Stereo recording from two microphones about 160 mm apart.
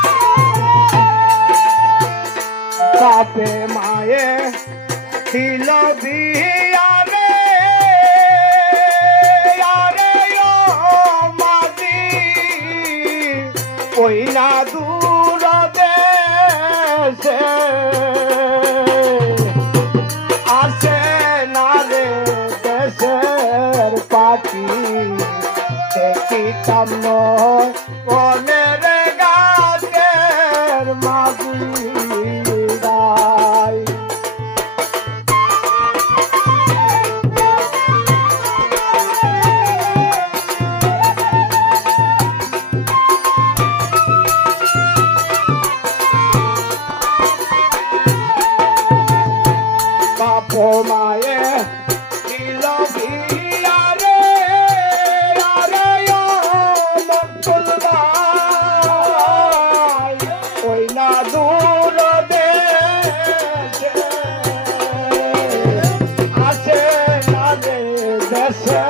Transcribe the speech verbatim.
বাপে মায়ে ছিল বিয়ারে আরে ও মাঝি ওই না দূর দেশে আসে না রে দেশের পাখি দেখিতাম নয়নের গাছের মাঝি মায়ে ছিল বিয়ারে আরে ও মকবুল ভাই ওই না দূর দেশে আসে না রে দেশে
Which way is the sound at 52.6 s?
45° right (ahead or behind).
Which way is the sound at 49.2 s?
40° right (ahead or behind).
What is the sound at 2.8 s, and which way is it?
Music, 40° right (ahead or behind).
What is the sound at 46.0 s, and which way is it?
Music, 45° right (ahead or behind).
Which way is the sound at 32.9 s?
45° right (ahead or behind).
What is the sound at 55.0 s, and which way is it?
Music, 40° right (ahead or behind).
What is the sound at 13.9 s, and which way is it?
Music, 50° right (ahead or behind).